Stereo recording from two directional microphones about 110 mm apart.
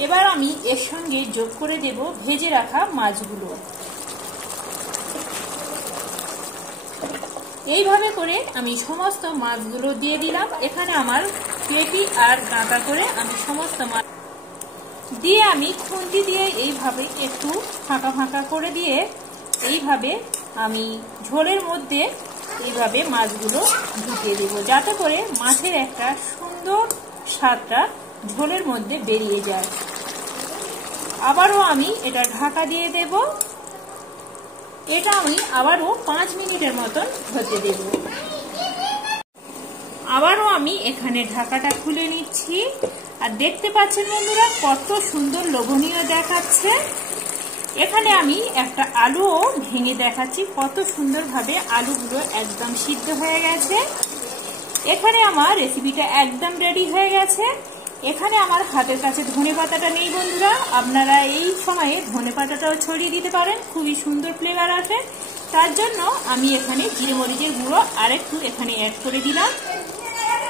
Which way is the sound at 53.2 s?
25° right (ahead or behind).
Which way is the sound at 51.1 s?
30° right (ahead or behind).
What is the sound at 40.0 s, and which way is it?
Speech, 15° right (ahead or behind).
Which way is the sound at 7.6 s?
35° right (ahead or behind).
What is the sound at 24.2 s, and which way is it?
Speech, 25° right (ahead or behind).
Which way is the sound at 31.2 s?
25° right (ahead or behind).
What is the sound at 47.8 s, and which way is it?
Speech, 20° right (ahead or behind).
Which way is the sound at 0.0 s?
35° right (ahead or behind).